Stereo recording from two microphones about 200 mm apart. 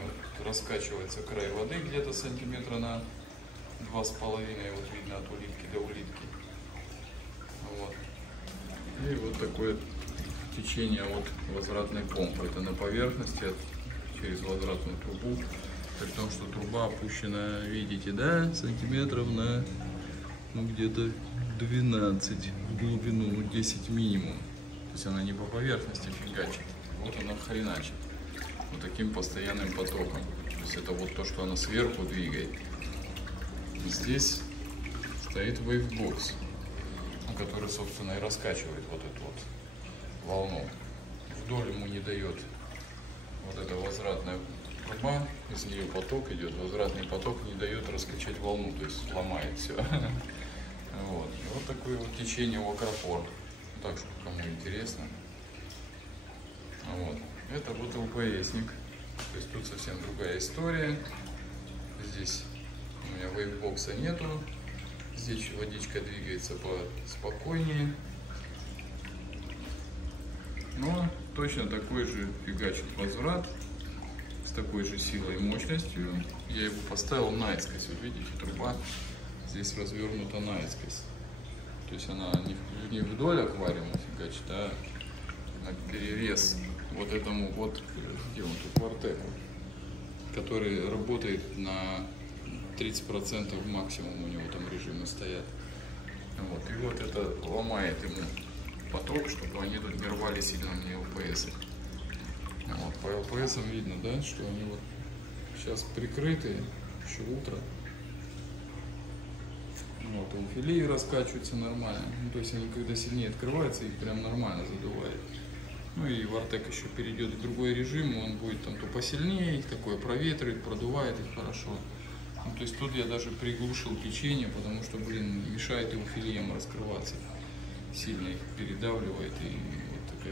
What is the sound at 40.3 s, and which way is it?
Speech, 5° left (ahead or behind).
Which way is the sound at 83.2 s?
25° right (ahead or behind).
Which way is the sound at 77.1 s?
20° left (ahead or behind).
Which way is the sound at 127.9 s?
Centre (ahead or behind).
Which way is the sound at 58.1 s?
10° left (ahead or behind).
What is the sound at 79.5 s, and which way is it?
A man's voice, 60° right (ahead or behind).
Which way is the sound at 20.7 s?
5° right (ahead or behind).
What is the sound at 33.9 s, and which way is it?
Speech, 5° left (ahead or behind).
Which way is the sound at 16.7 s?
Centre (ahead or behind).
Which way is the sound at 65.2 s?
5° left (ahead or behind).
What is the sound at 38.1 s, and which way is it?
Speech, 5° left (ahead or behind).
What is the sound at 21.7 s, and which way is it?
Speech, 5° right (ahead or behind).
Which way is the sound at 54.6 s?
Centre (ahead or behind).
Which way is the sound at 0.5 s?
5° left (ahead or behind).